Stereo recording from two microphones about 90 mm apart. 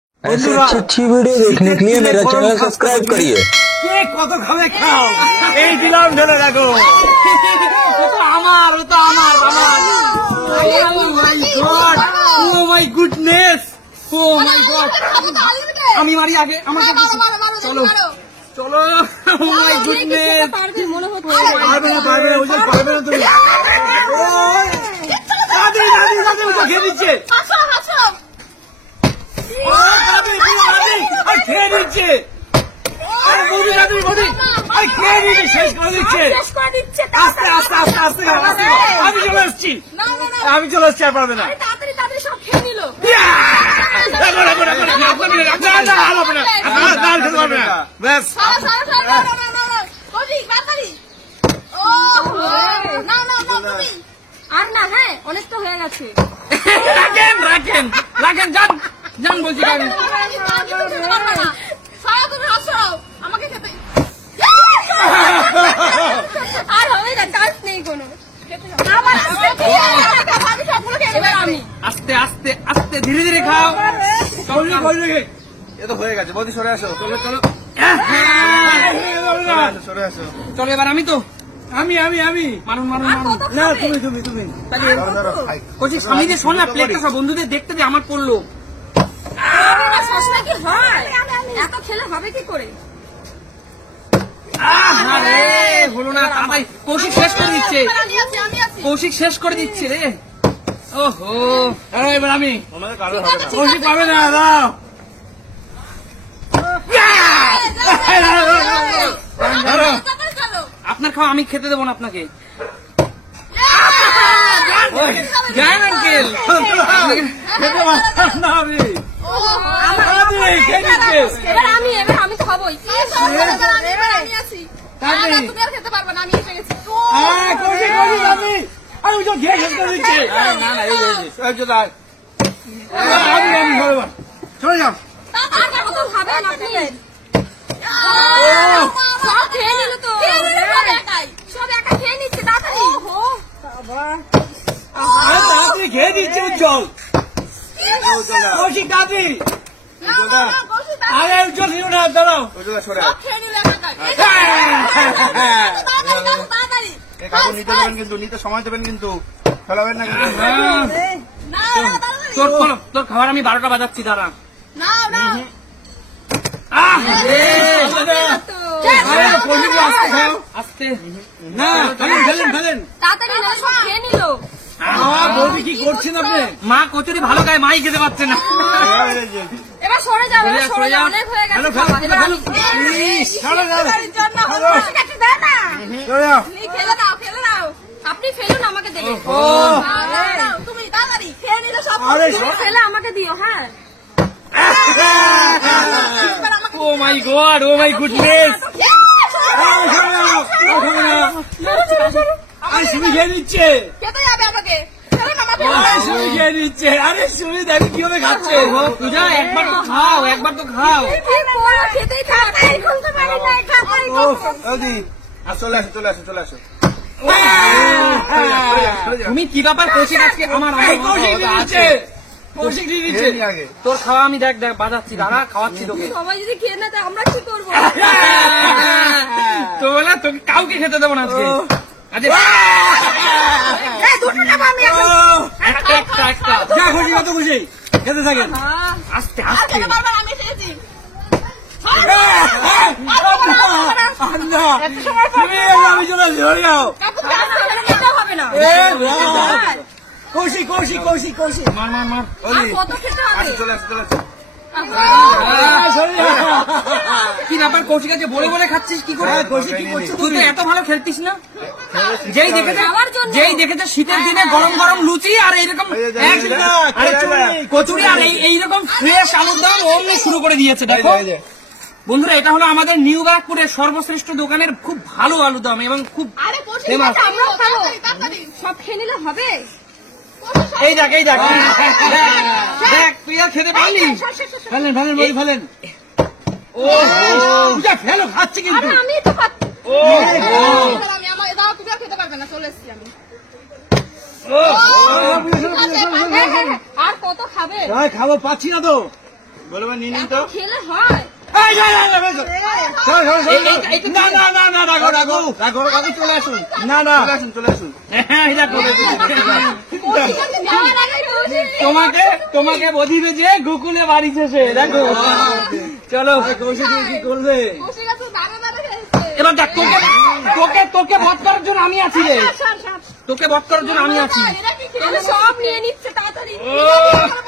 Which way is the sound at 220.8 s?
20° left (ahead or behind).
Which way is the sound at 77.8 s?
20° left (ahead or behind).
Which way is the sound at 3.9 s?
20° left (ahead or behind).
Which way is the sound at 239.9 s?
20° left (ahead or behind).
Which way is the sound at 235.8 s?
20° left (ahead or behind).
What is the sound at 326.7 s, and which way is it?
Speech, 30° left (ahead or behind).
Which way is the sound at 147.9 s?
25° left (ahead or behind).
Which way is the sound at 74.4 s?
20° left (ahead or behind).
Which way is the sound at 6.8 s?
60° left (ahead or behind).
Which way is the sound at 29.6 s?
30° left (ahead or behind).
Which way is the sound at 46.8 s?
Centre (ahead or behind).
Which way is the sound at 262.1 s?
20° left (ahead or behind).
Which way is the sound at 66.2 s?
15° left (ahead or behind).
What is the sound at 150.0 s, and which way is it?
A woman's voice, 25° left (ahead or behind).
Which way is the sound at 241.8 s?
25° left (ahead or behind).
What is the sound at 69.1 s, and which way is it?
Speech, centre (ahead or behind).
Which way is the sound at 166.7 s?
15° left (ahead or behind).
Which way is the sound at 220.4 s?
5° left (ahead or behind).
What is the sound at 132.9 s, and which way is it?
Speech, 20° left (ahead or behind).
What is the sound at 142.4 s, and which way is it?
Children playing, 20° left (ahead or behind).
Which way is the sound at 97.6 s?
20° left (ahead or behind).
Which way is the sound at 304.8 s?
30° left (ahead or behind).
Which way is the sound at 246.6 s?
20° left (ahead or behind).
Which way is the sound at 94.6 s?
20° left (ahead or behind).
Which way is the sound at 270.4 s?
90° left.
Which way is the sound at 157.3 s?
20° left (ahead or behind).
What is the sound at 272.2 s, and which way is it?
A woman's voice, 25° left (ahead or behind).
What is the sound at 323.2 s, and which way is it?
Speech, 30° left (ahead or behind).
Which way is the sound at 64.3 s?
25° left (ahead or behind).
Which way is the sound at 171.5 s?
20° left (ahead or behind).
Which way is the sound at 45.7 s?
Centre (ahead or behind).